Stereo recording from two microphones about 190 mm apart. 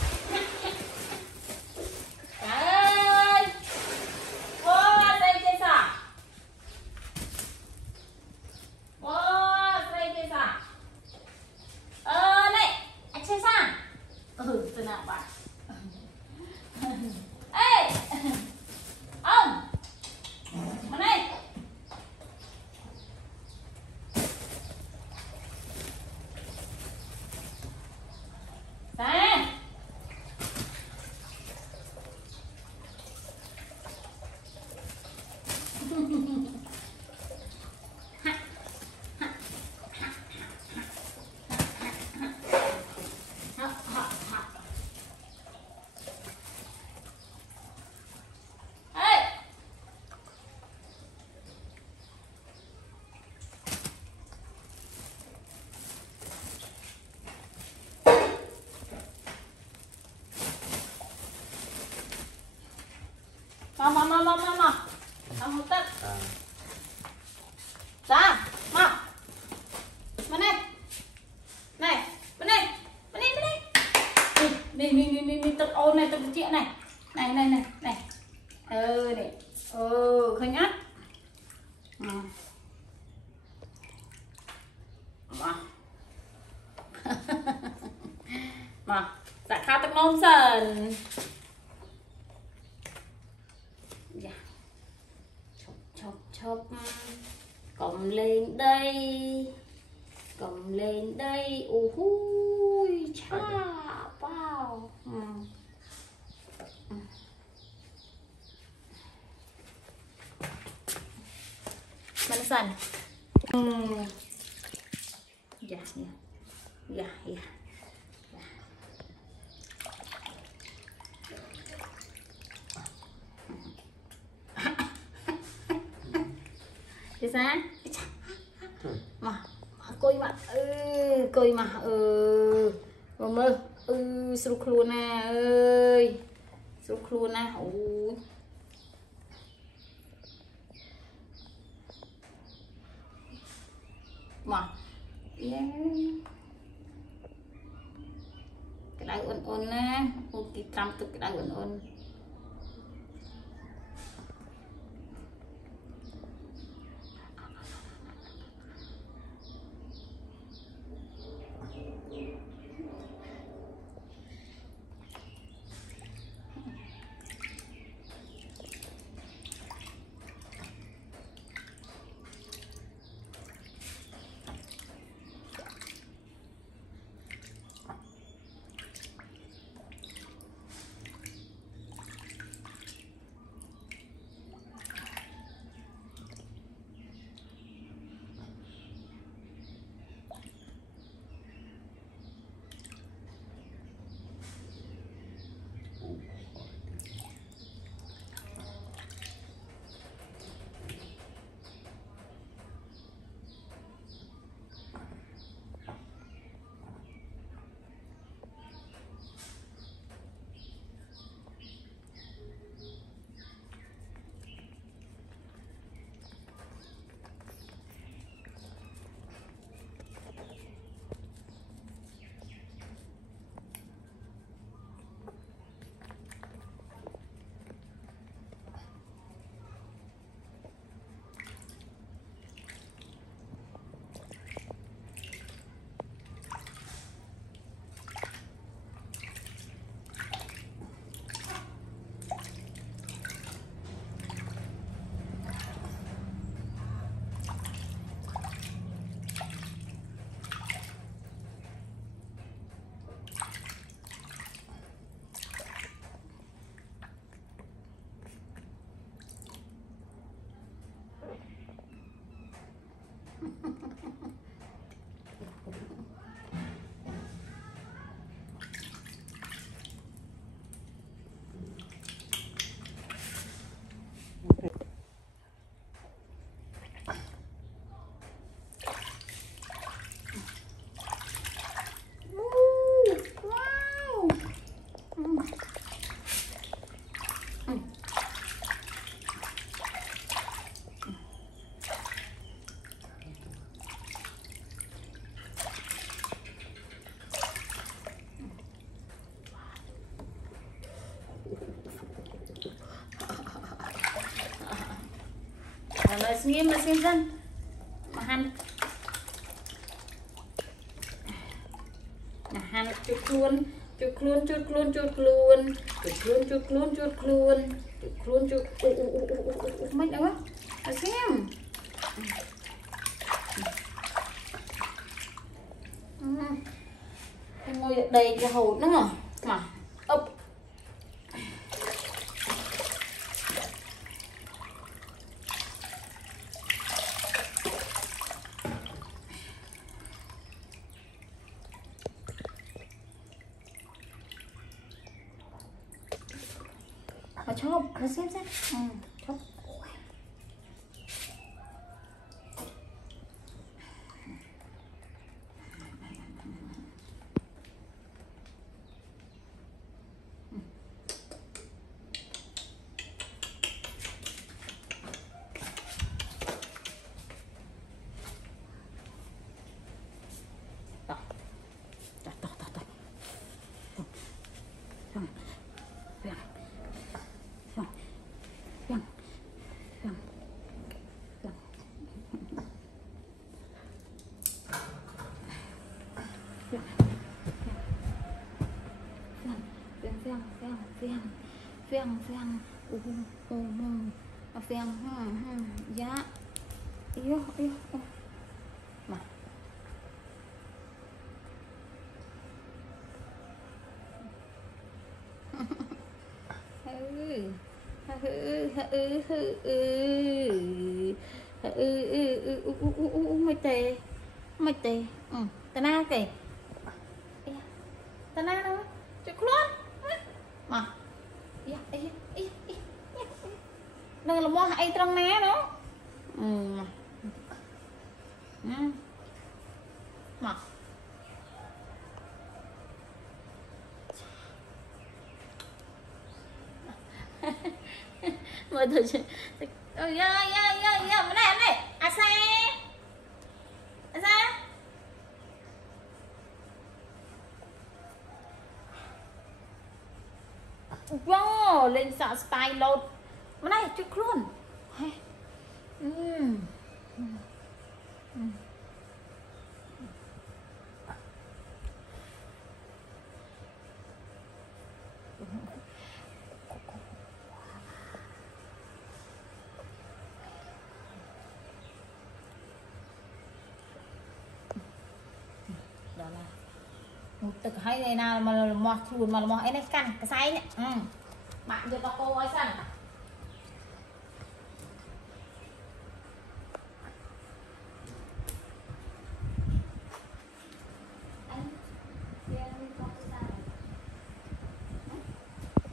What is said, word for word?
មកមកមកមកមកអស់ទឹកចាមកមកនេះណែមកនេះមកនេះមកនេះនេះនេះនេះនេះទឹកអូននេះទឹកត្រជាក់នេះនេះនេះនេះនេះអឺនេះអូឃើញអត់មកមកសាក់ខាទឹកនោមសិនឈប់កុំលេងដីកុំលេងដីអូហ៊ូយឆាប៉ាវមិនសិនយ៉ាយ៉ាយ៉ាយ៉ាthế sao mà coi mặt ừ coi mà ừ mà mơ ừ sụp luôn nè ơi sụp luôn nè ôi mà yeah. Cái đai ôn ôn nè một cái trăm từ cái đai ôn ôn Nói nghiêm mà xin dân mà han mà han chút luôn chút luôn chút luôn chút luôn chút luôn chút luôn chút luôn chút luôn chút u u u u u mấy đâu á mà xem em ngồi đây cái hột nữa mà ấp mà chop nó xem xem ừ, chop phèn phèn u u u phèn ha ha giá yếu yếu mà hư hư hư hư hư hư hư mày tê mày tê ừ ta na kì ta na đâu chụp luôn mà dạ ý ý ý đừng là mua hay trong ná đó ừ mà mà thôi chứ ôi ya ya ya ya cái này này à xe à xe wow lên sợ style lột mà này chụp luôn ừ. Ừ. Đó là một tực hay này nào mà mọt chuồn mà mọt ấy này cắn cái say này ừ. Bạn được vào cô ấy xem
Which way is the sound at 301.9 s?
5° left (ahead or behind).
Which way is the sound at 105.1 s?
5° left (ahead or behind).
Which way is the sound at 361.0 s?
Centre (ahead or behind).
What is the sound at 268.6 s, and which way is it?
Bathtub, centre (ahead or behind).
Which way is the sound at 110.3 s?
Centre (ahead or behind).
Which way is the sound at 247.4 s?
Centre (ahead or behind).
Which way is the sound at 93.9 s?
Centre (ahead or behind).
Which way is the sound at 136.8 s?
Centre (ahead or behind).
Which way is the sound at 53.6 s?
Centre (ahead or behind).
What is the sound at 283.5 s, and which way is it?
Cat, centre (ahead or behind).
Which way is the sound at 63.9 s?
Centre (ahead or behind).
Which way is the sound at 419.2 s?
Centre (ahead or behind).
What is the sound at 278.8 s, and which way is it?
Bathtub, centre (ahead or behind).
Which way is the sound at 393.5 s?
5° left (ahead or behind).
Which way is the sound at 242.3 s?
Centre (ahead or behind).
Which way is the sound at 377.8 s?
5° left (ahead or behind).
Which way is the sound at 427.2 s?
Centre (ahead or behind).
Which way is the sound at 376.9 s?
5° left (ahead or behind).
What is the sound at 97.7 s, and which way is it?
Child singing, centre (ahead or behind).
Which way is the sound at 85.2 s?
Centre (ahead or behind).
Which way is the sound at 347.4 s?
5° left (ahead or behind).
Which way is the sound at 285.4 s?
Centre (ahead or behind).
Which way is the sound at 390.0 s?
5° left (ahead or behind).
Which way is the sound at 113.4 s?
Centre (ahead or behind).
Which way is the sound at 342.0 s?
Centre (ahead or behind).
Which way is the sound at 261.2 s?
5° left (ahead or behind).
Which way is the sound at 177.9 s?
10° right (ahead or behind).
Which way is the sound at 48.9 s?
Centre (ahead or behind).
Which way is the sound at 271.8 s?
Centre (ahead or behind).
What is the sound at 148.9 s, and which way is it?
A woman's voice, centre (ahead or behind).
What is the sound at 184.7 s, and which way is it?
Bathtub, centre (ahead or behind).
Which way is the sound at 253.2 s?
Centre (ahead or behind).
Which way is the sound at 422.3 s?
5° left (ahead or behind).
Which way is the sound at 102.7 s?
5° left (ahead or behind).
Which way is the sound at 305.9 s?
5° left (ahead or behind).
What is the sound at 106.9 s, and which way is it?
Bird, centre (ahead or behind).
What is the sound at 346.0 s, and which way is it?
Bathtub, centre (ahead or behind).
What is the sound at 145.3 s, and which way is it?
A woman's voice, centre (ahead or behind).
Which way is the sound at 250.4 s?
Centre (ahead or behind).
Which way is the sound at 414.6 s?
Centre (ahead or behind).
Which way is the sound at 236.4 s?
Centre (ahead or behind).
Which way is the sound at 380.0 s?
5° left (ahead or behind).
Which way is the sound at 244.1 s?
Centre (ahead or behind).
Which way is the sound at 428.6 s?
Centre (ahead or behind).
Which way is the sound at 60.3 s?
Centre (ahead or behind).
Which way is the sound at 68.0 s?
5° left (ahead or behind).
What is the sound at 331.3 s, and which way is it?
Water, centre (ahead or behind).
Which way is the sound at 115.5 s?
Centre (ahead or behind).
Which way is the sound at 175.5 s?
Centre (ahead or behind).